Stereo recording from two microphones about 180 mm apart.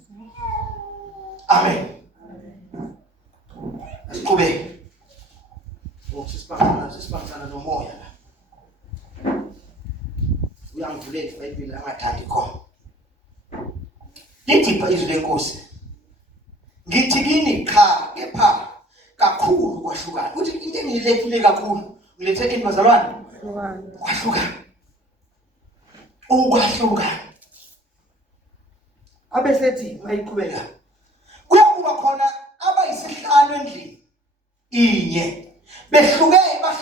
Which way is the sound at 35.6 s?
35° right (ahead or behind).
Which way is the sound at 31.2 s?
35° right (ahead or behind).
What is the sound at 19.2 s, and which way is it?
Speech, 35° right (ahead or behind).